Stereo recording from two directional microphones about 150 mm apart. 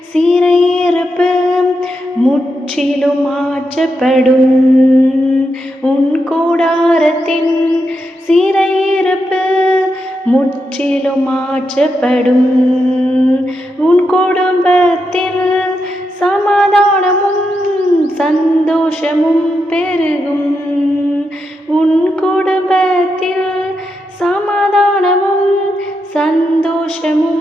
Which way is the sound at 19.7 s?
10° left (ahead or behind).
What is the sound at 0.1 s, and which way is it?
Female singing, 5° left (ahead or behind).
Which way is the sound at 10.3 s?
5° left (ahead or behind).